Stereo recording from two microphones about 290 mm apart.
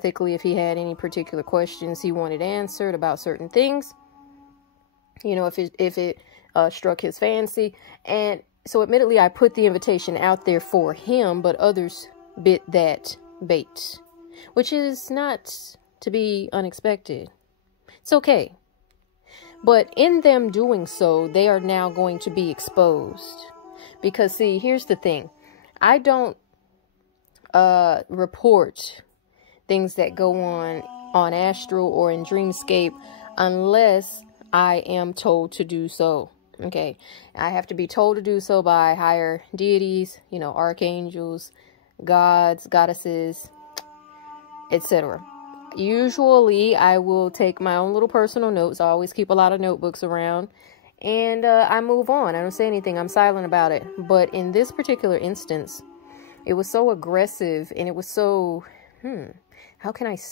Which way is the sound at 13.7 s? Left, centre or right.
Centre.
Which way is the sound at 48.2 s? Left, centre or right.
Centre.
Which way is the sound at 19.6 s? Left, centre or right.
Centre.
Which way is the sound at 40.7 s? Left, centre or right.
Centre.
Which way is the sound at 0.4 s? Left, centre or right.
Centre.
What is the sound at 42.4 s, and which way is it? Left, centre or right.
A woman's voice, centre.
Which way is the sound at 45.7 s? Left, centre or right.
Centre.